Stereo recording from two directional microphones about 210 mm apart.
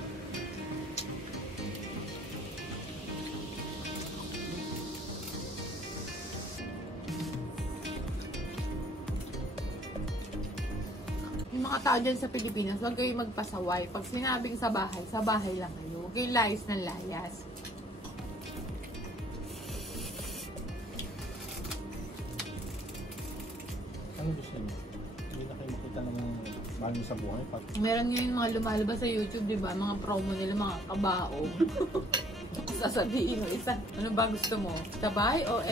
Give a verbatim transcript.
Yung mga tao dyan sa Pilipinas, huwag kayong magpasaway. Pag sinabing sa bahay, sa bahay lang kayo. Huwag kayong layas ng layas. Ano gusto niyo? Hindi na kayo makita ng bago sa buhay? Pag... Meron ngayon mga lumalabas sa YouTube, di ba? Mga promo nila, mga kabaong. Sasabihin mo isa, ano ba gusto mo? Sabay o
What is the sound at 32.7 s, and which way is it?
Speech, 15° left (ahead or behind).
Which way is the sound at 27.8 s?
15° left (ahead or behind).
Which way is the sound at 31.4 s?
Centre (ahead or behind).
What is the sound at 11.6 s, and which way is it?
A woman's voice, 15° left (ahead or behind).